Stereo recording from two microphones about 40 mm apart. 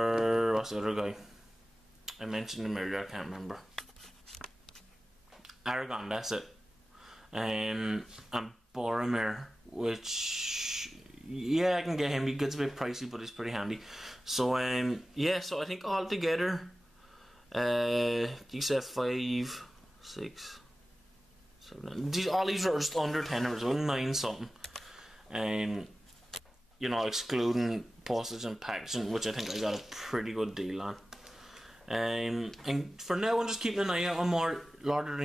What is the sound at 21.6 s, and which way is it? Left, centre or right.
Speech, centre.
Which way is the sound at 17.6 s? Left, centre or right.
Centre.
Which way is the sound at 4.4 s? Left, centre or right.
Centre.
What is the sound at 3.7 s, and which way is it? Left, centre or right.
Writing, centre.